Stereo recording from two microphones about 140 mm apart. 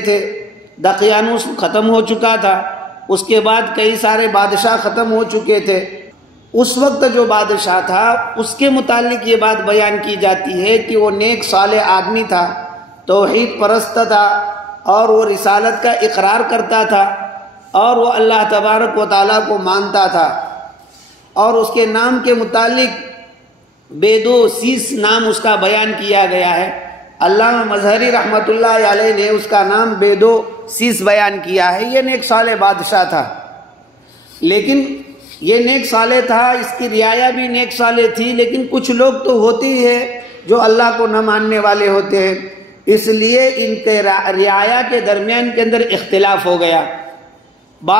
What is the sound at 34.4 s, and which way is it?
A man's voice, 25° left (ahead or behind).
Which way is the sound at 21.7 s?
30° left (ahead or behind).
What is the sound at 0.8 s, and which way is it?
A man's voice, 35° left (ahead or behind).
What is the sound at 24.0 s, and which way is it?
A man's voice, 35° left (ahead or behind).